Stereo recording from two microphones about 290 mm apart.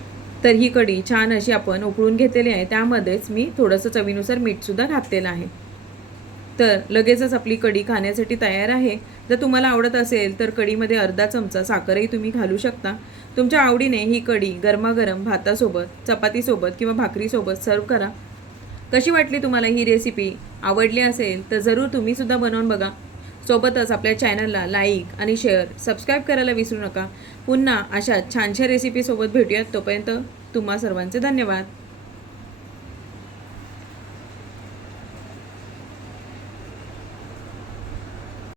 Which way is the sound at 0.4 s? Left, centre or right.
Left.